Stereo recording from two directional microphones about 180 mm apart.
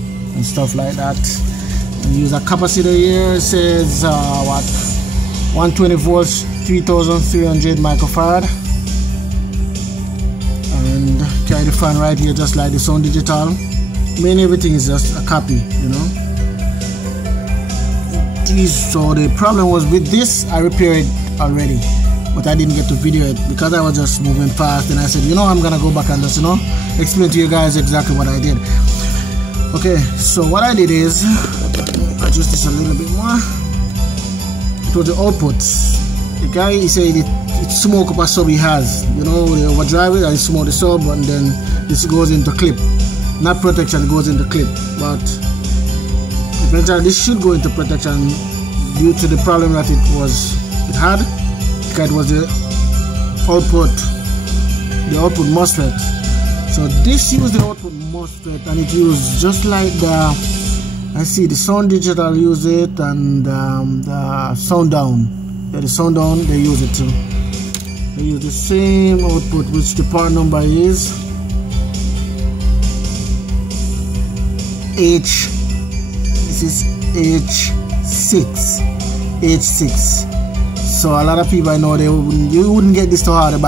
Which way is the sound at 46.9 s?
15° left (ahead or behind).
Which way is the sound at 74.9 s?
15° left (ahead or behind).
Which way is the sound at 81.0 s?
15° left (ahead or behind).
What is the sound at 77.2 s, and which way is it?
Speech, 15° left (ahead or behind).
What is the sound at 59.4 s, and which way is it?
Speech, 25° left (ahead or behind).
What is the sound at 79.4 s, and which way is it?
Speech, 15° left (ahead or behind).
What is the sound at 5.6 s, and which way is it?
Speech, 10° left (ahead or behind).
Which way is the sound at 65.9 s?
20° left (ahead or behind).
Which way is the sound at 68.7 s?
25° left (ahead or behind).